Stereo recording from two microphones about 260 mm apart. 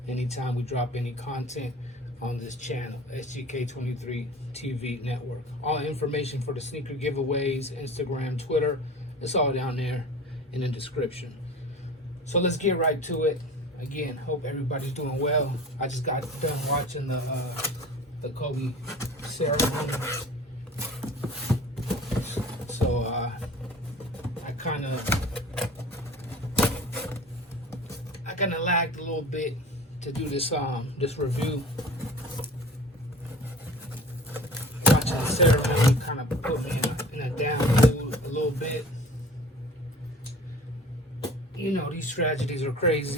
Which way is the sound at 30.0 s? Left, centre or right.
Left.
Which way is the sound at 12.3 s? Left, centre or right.
Left.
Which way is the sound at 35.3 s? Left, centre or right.
Left.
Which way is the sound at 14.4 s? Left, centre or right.
Left.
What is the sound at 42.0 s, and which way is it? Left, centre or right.
Speech, left.